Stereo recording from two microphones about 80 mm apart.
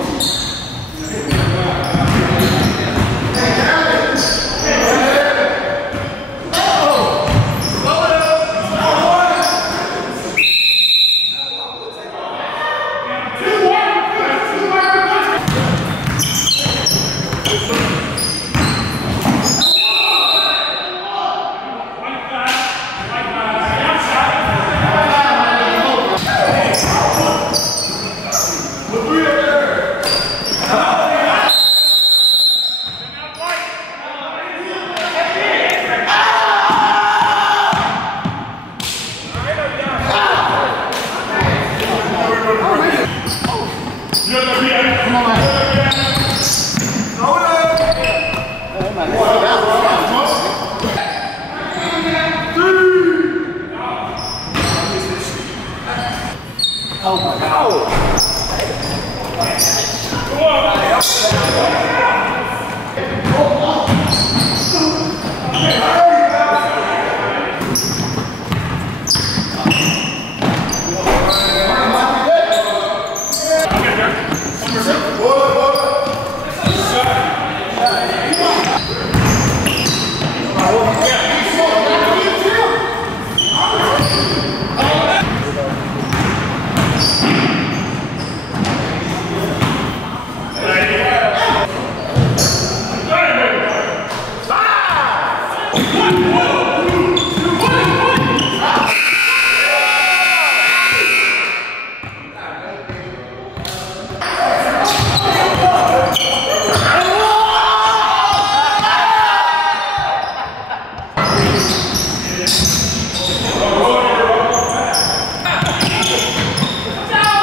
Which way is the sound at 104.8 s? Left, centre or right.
Centre.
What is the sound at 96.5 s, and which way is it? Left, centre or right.
Basketball bounce, right.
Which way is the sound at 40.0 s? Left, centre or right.
Centre.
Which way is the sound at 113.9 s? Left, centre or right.
Centre.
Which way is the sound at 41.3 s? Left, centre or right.
Centre.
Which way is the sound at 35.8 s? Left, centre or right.
Centre.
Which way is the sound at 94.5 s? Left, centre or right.
Right.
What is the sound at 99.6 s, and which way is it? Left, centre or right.
Electric shaver, centre.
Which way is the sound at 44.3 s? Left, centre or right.
Centre.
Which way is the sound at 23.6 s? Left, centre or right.
Centre.